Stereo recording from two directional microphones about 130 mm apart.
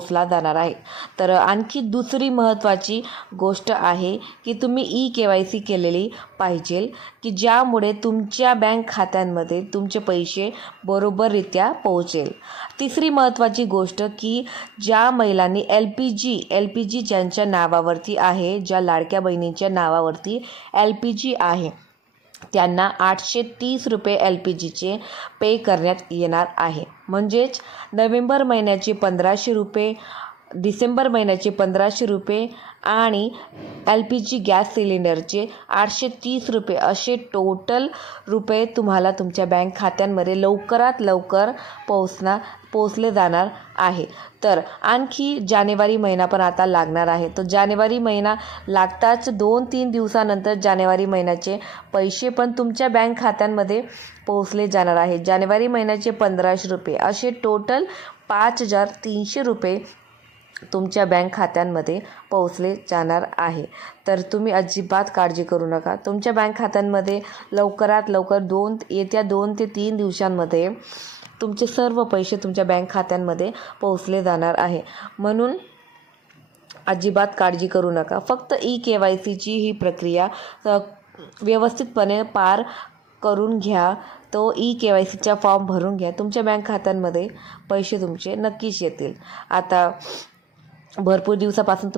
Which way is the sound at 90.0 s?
25° right (ahead or behind).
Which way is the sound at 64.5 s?
10° right (ahead or behind).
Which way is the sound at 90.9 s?
45° right (ahead or behind).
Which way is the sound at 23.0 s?
40° right (ahead or behind).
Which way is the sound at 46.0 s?
40° right (ahead or behind).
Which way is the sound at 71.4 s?
40° right (ahead or behind).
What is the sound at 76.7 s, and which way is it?
A woman's voice, 45° right (ahead or behind).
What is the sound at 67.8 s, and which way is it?
Speech, 40° right (ahead or behind).